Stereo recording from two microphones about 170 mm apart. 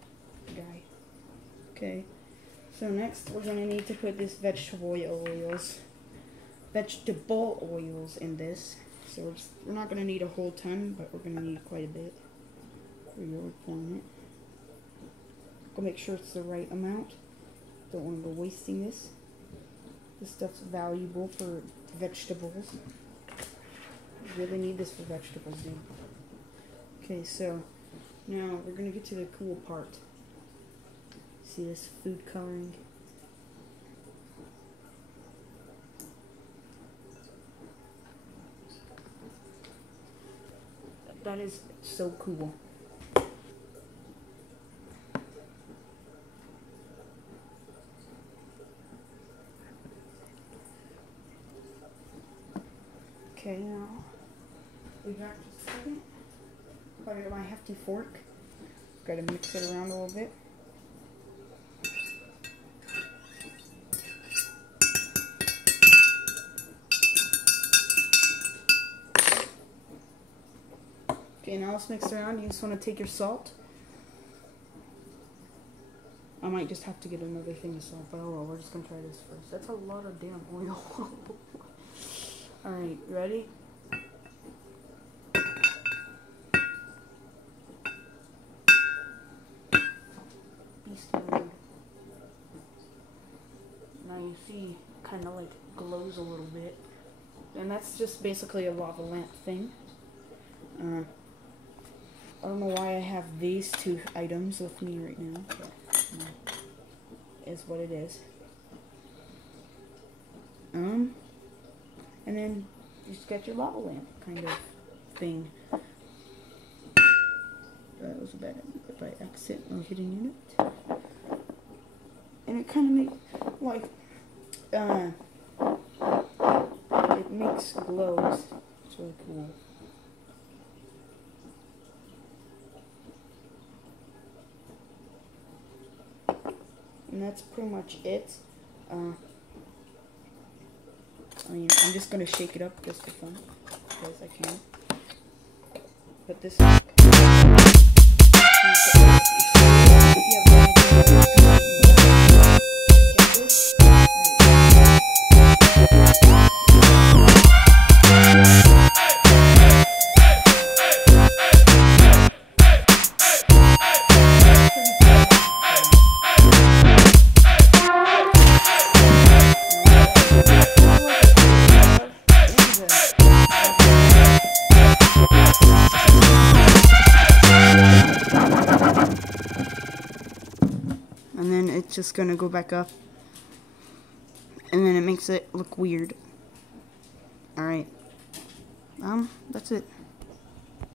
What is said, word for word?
guy. Okay, so next we're going to need to put this vegetable oils, vegetable oils in this. So we're, just, we're not going to need a whole ton, but we're going to need quite a bit. Here we go, we're pouring it. Go make sure it's the right amount. Don't want to go wasting this. This stuff's valuable for vegetables. You really need this for vegetables, dude. Okay, so now we're going to get to the cool part. See this food coloring? That is so cool. Okay, now we got just a second. I've got my hefty fork. Got to mix it around a little bit. Okay, now let's mix it around. You just want to take your salt. I might just have to get another thing of salt, but oh well, we're just going to try this first. That's a lot of damn oil. Alright, ready? Beast mode. Now you see, kind of like glows a little bit. And that's just basically a lava lamp thing. Uh, I don't know why I have these two items with me right now, but uh, is what it is. Um... And then you just get your lava lamp kind of thing. That was a bad idea by accidentally hitting it. And it kind of makes, like, uh, it makes glows. It's really cool. And that's pretty much it. Uh, I mean, I'm just going to shake it up just for fun, because I can. But this is... And then it's just gonna go back up, and then it makes it look weird. Alright, um, that's it.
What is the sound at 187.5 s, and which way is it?
Speech, 10° right (ahead or behind).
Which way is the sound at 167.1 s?
Centre (ahead or behind).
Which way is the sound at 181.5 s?
55° left (ahead or behind).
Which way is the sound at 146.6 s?
Centre (ahead or behind).